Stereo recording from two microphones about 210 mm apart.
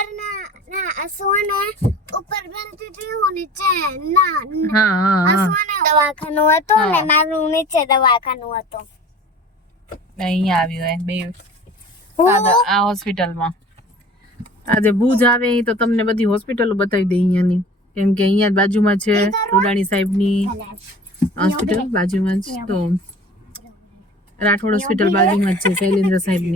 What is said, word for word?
ना असवाने ઉપર બનતી હતી હું નીચે ના હા असवाने દવાખાનું હતું ને મારું નીચે દવાખાનું હતું અહીં આવ્યો હે બે આ હોસ્પિટલ માં આજે ભુજ આવે તો તમને બધી હોસ્પિટલો બતાવી દે અહીંયાની કેમ કે અહીંયા બાજુમાં છે રૂડાણી સાહેબની હોસ્પિટલ બાજુમાં જ તો રાઠોડ હોસ્પિટલ બાજુમાં જ છે શૈલેન્દ્ર સાહેબની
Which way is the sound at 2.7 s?
50° right (ahead or behind).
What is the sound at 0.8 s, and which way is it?
Speech, 35° right (ahead or behind).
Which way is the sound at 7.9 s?
25° left (ahead or behind).